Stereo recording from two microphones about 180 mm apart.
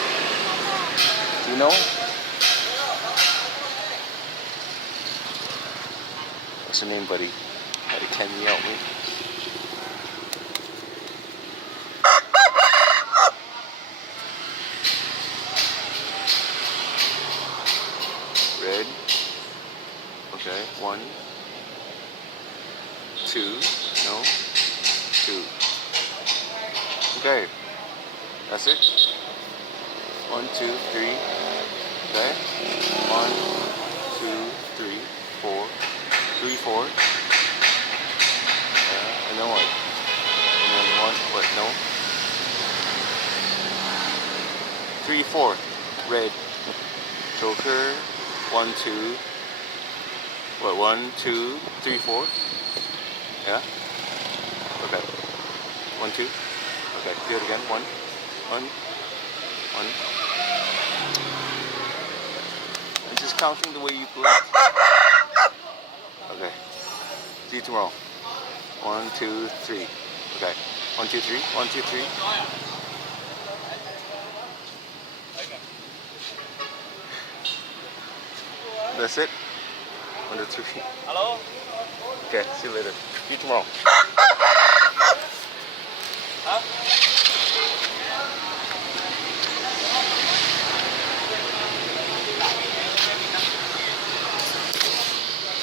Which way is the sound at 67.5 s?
20° left (ahead or behind).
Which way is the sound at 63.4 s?
20° left (ahead or behind).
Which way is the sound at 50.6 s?
25° left (ahead or behind).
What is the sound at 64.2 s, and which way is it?
Chicken, 5° right (ahead or behind).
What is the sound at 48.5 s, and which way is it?
Speech, 25° left (ahead or behind).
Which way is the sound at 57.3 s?
25° left (ahead or behind).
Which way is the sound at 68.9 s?
20° left (ahead or behind).